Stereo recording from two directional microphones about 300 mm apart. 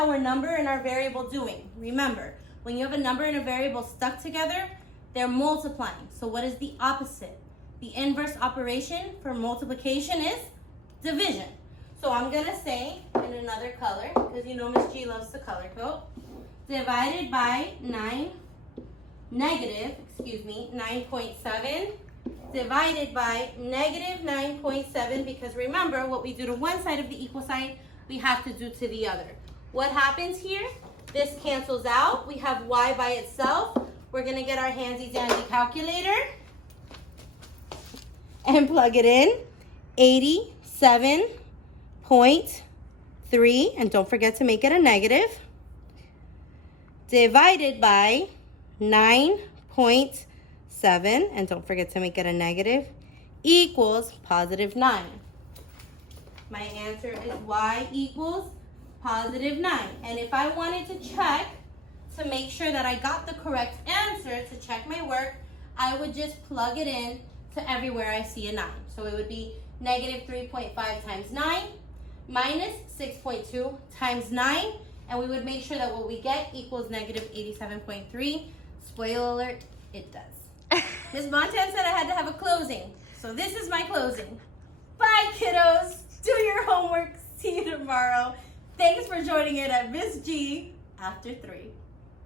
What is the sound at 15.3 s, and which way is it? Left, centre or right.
A woman's voice, centre.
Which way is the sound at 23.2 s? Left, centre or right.
Centre.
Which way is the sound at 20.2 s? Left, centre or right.
Centre.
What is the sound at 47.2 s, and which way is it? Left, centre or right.
A woman's voice, left.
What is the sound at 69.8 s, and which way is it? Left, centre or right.
A woman's voice, centre.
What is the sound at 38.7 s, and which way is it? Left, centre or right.
A woman's voice, left.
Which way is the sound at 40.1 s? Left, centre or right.
Left.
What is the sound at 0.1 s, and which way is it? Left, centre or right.
A woman's voice, centre.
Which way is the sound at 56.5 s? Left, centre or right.
Centre.